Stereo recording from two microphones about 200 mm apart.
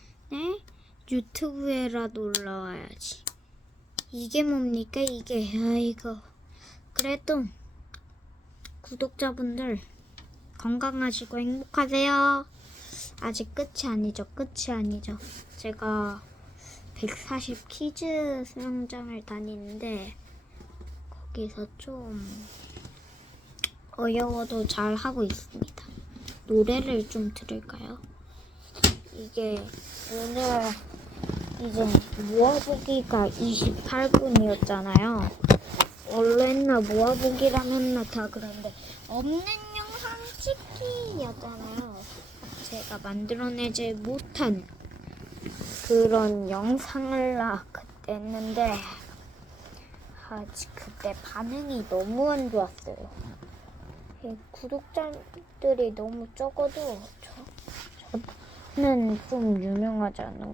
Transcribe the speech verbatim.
네? 유튜브에라도 올라와야지. 이게 뭡니까 이게. 아이고. 그래도 구독자분들 건강하시고 행복하세요. 아직 끝이 아니죠. 끝이 아니죠. 제가 백사십 키즈 수영장을 다니는데 거기서 좀 어려워도 잘 하고 있습니다. 노래를 좀 들을까요? 이게 오늘 이제 모아보기가 이십팔 분이었잖아요. 원래 했나 모아보기랑 했나 다 그런데 없는 영상 찍기였잖아요. 제가 만들어내지 못한 그런 영상을 나 그때 했는데 아, 그때 반응이 너무 안 좋았어요. 구독자들이 너무 적어도 저, 저는 좀 유명하지 않은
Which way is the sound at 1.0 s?
Centre (ahead or behind).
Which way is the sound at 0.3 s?
5° right (ahead or behind).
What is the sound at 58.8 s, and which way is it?
Speech, 15° left (ahead or behind).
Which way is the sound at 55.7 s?
5° left (ahead or behind).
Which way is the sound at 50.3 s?
Centre (ahead or behind).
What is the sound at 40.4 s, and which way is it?
A child's voice, 25° right (ahead or behind).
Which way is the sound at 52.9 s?
5° right (ahead or behind).